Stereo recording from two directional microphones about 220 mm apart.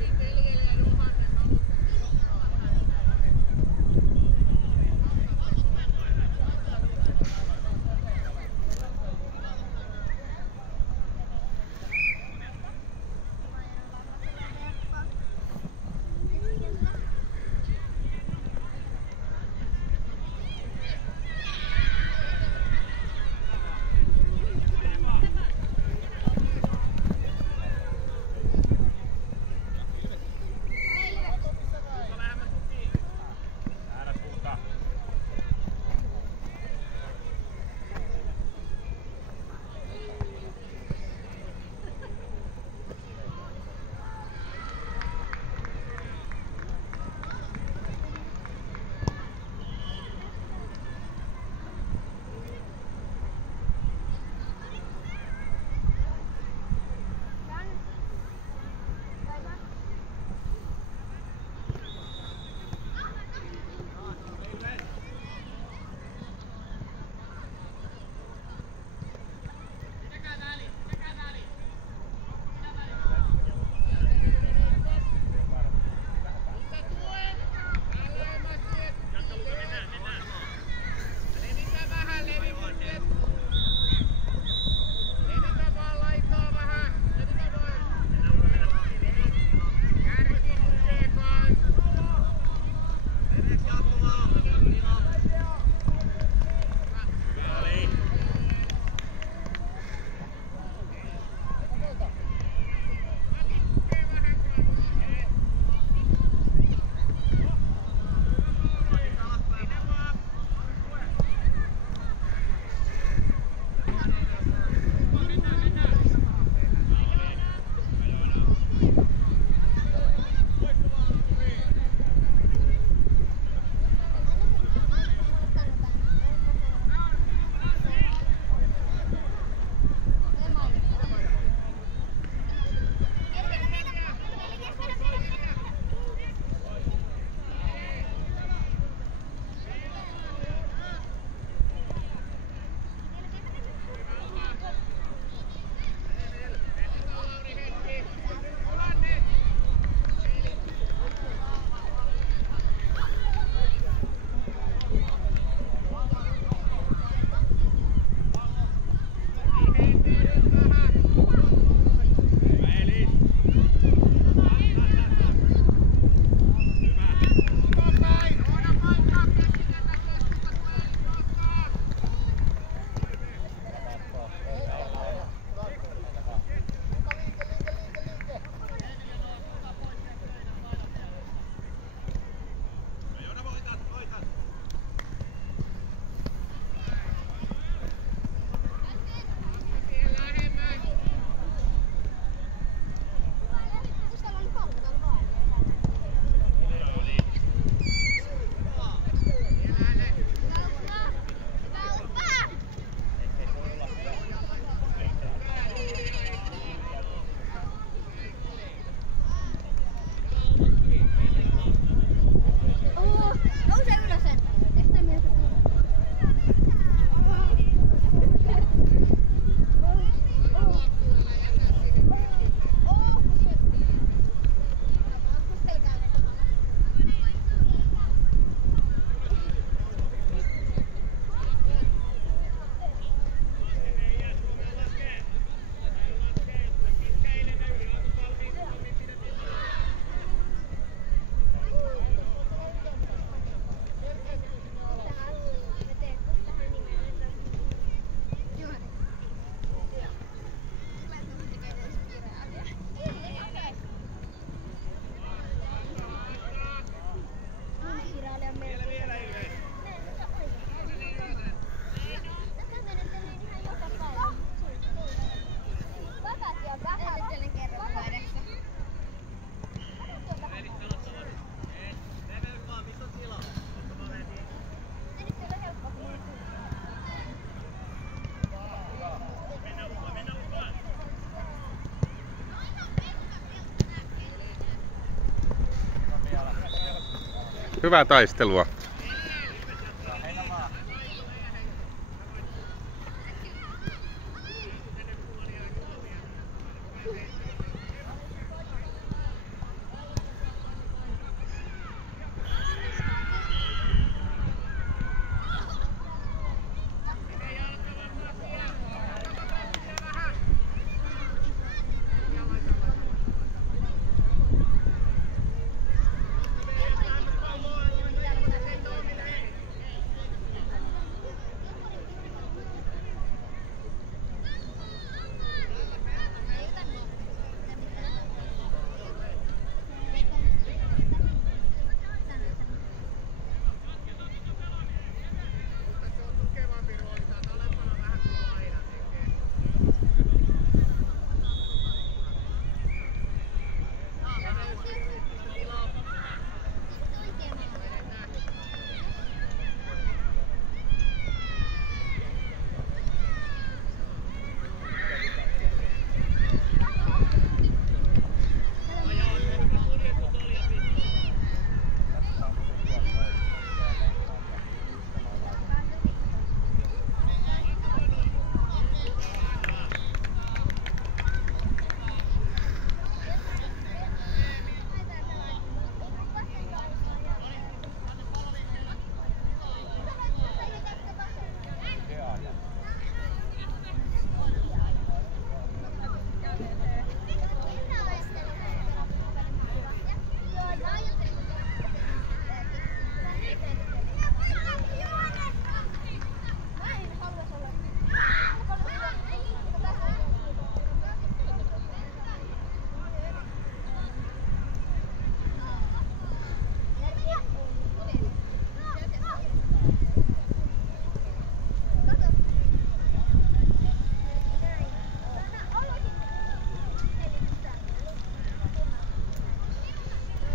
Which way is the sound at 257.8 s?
40° right (ahead or behind).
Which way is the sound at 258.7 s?
30° left (ahead or behind).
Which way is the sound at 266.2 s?
25° right (ahead or behind).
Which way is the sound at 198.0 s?
40° right (ahead or behind).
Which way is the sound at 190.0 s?
45° right (ahead or behind).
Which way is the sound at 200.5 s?
50° right (ahead or behind).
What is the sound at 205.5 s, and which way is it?
Vehicle, 30° right (ahead or behind).